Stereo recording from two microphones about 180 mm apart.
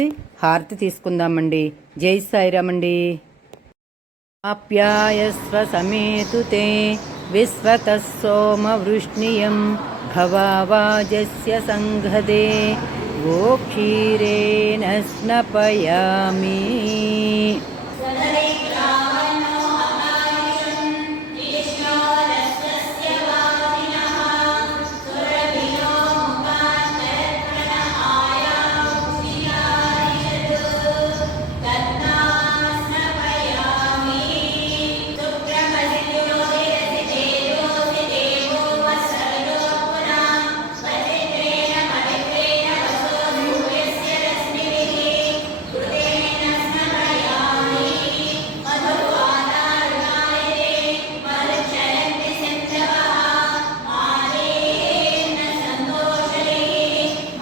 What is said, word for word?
హారతి తీసుకుందామండి. జై సాయిరామ్ అండి. ఆప్యాయస్వ సమేతుతే విశ్వతః సోమ వృష్ణియం భవావాజస్య సంఘదే ఓ క్షీరేణ స్నపయామి.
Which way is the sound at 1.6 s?
5° right (ahead or behind).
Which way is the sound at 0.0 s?
15° right (ahead or behind).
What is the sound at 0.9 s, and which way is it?
Music, 10° right (ahead or behind).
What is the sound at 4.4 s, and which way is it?
Music, 10° right (ahead or behind).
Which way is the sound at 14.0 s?
Centre (ahead or behind).